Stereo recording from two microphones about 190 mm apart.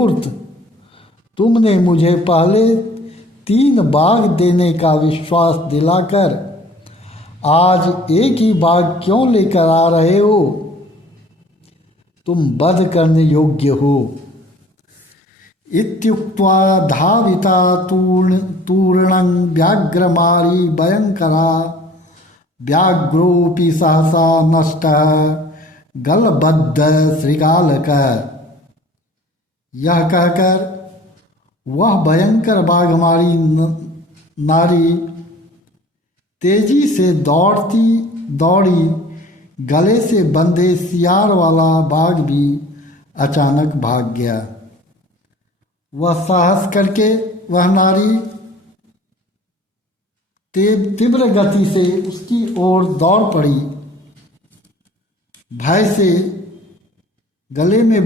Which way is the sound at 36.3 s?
40° left (ahead or behind).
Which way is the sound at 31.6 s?
40° left (ahead or behind).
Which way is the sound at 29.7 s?
45° left (ahead or behind).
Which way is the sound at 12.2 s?
25° left (ahead or behind).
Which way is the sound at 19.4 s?
45° left (ahead or behind).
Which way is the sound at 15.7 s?
40° left (ahead or behind).